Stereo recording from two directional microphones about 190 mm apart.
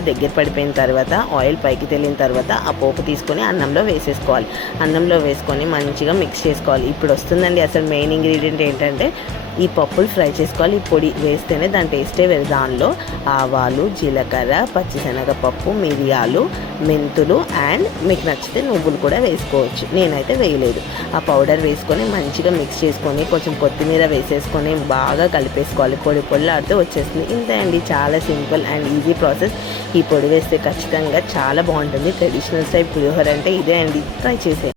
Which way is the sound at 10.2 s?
30° left (ahead or behind).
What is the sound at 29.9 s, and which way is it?
Speech, 30° left (ahead or behind).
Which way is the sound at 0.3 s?
30° left (ahead or behind).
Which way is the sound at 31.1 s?
30° left (ahead or behind).